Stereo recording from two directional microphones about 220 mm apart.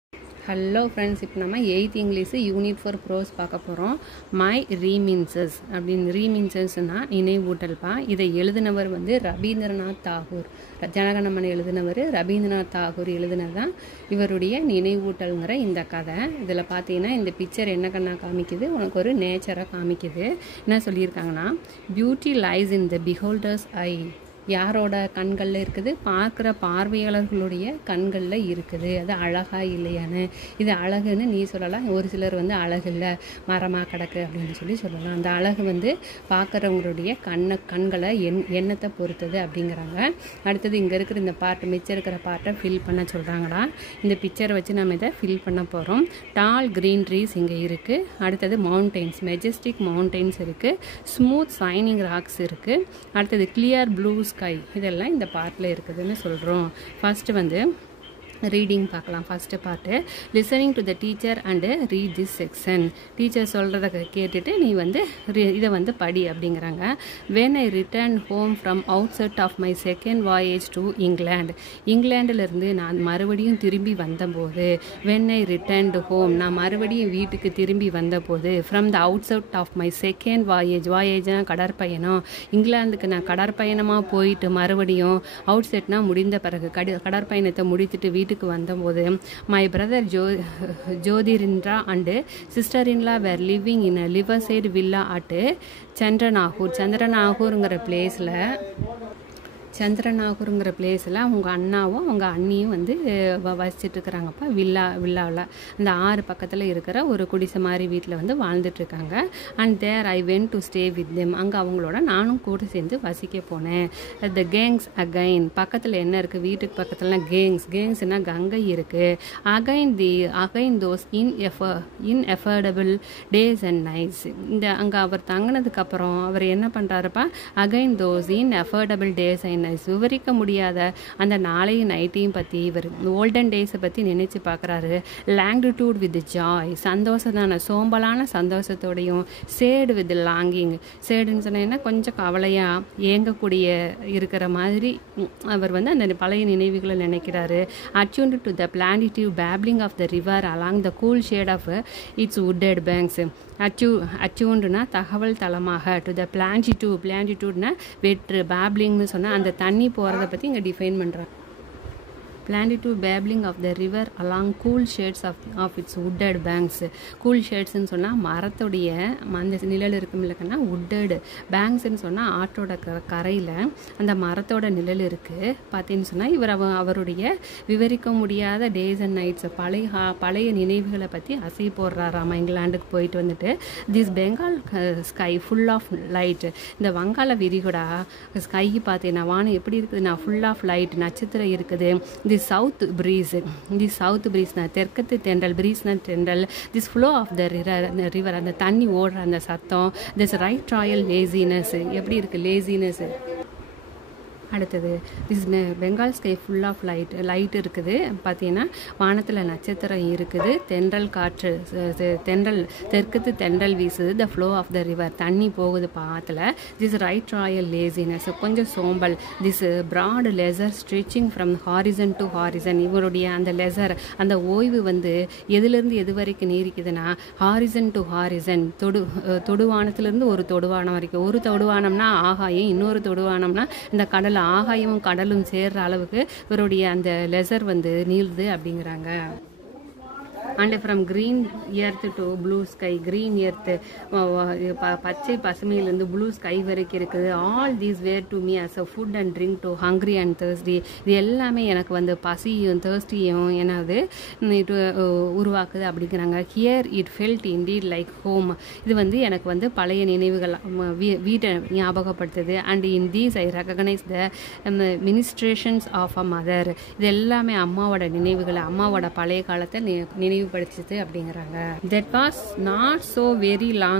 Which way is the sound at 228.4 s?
55° right (ahead or behind).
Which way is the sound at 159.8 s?
50° right (ahead or behind).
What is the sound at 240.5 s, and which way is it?
Speech, 55° right (ahead or behind).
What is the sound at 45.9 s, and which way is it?
Speech, 50° right (ahead or behind).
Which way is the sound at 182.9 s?
55° right (ahead or behind).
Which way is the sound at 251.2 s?
55° right (ahead or behind).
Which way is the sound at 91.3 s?
55° right (ahead or behind).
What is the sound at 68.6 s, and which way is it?
Speech, 55° right (ahead or behind).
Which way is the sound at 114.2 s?
55° right (ahead or behind).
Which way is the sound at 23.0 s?
50° right (ahead or behind).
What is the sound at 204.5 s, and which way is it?
A woman's voice, 55° right (ahead or behind).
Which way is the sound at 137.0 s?
50° right (ahead or behind).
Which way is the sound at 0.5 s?
45° right (ahead or behind).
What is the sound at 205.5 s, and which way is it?
Speech, 55° right (ahead or behind).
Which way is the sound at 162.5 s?
55° right (ahead or behind).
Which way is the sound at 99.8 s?
45° right (ahead or behind).